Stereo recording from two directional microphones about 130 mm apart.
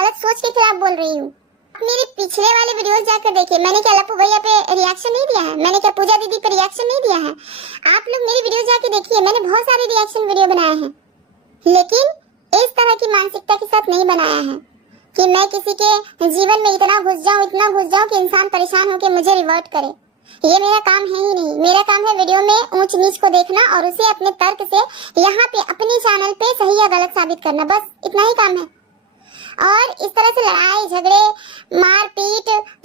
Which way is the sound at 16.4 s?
40° right (ahead or behind).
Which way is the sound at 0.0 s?
40° right (ahead or behind).